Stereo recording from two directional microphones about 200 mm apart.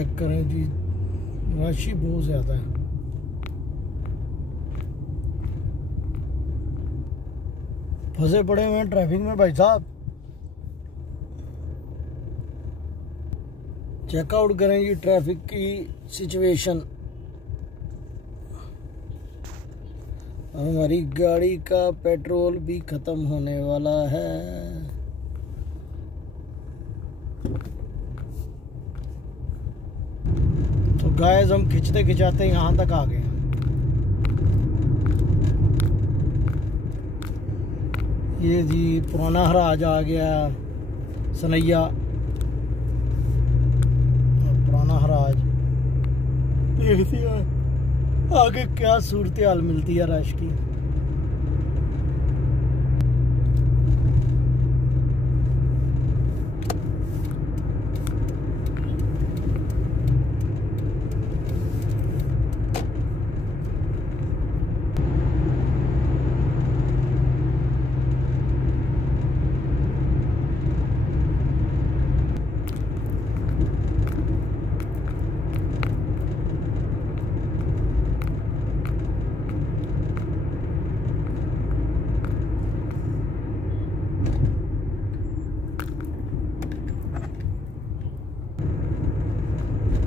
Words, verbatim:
Check करें जी, rush ही बहुत ज़्यादा है। फंसे पड़े हुए हैं ट्रैफिक में भाई साहब। चेकआउट करें ये ट्रैफिक की सिचुएशन। हमारी गाड़ी का पेट्रोल भी ख़त्म होने वाला है। तो गाइस हम खिंचते खिंचाते यहाँ तक आ गए हैं। ये जी पुराना हराज आ गया, सनैया पुराना हराज। देखते हैं आगे क्या सूरत हाल मिलती है रश की।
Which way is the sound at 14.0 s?
30° left (ahead or behind).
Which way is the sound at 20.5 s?
35° left (ahead or behind).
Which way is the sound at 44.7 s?
35° left (ahead or behind).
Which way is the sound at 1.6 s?
35° left (ahead or behind).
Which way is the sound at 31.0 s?
35° left (ahead or behind).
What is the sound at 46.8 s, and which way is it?
Speech, 30° left (ahead or behind).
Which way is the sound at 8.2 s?
35° left (ahead or behind).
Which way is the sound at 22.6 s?
35° left (ahead or behind).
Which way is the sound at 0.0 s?
35° left (ahead or behind).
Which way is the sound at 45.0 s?
35° left (ahead or behind).